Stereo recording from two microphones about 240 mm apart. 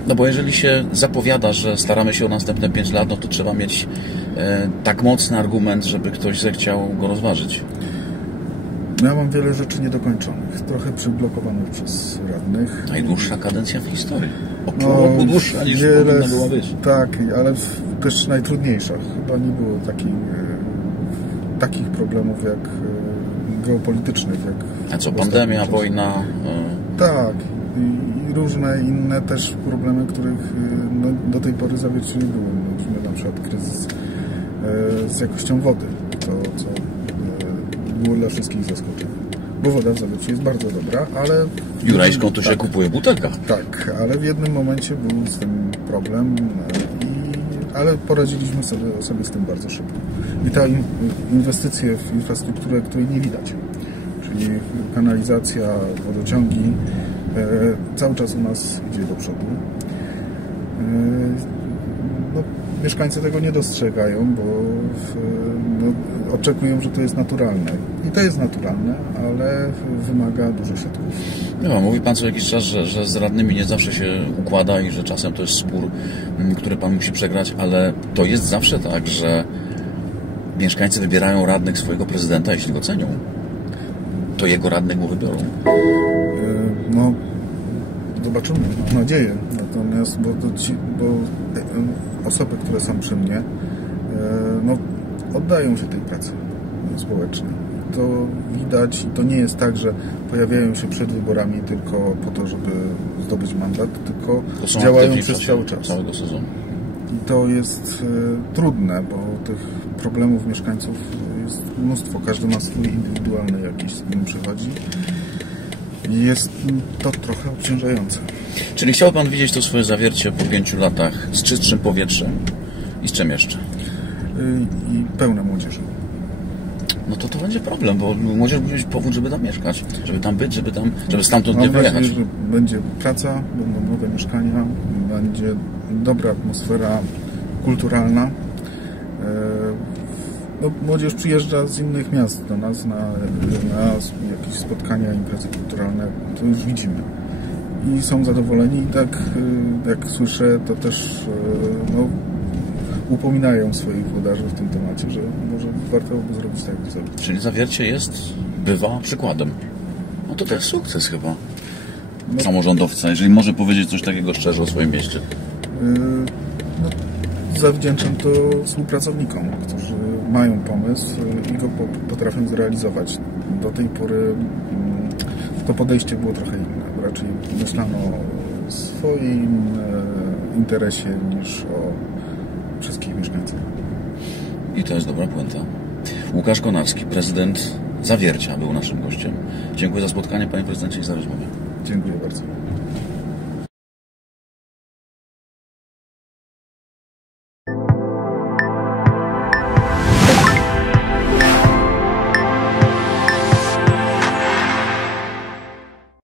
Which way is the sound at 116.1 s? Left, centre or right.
Centre.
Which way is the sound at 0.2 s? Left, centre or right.
Centre.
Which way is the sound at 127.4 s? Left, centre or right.
Centre.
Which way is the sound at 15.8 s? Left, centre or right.
Centre.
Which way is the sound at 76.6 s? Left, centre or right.
Centre.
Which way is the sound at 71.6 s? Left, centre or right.
Centre.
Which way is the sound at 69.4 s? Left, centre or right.
Centre.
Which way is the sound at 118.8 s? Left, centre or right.
Centre.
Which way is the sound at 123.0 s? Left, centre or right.
Centre.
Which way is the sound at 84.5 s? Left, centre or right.
Centre.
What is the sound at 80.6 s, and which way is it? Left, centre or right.
A man's voice, centre.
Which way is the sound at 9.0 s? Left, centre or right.
Centre.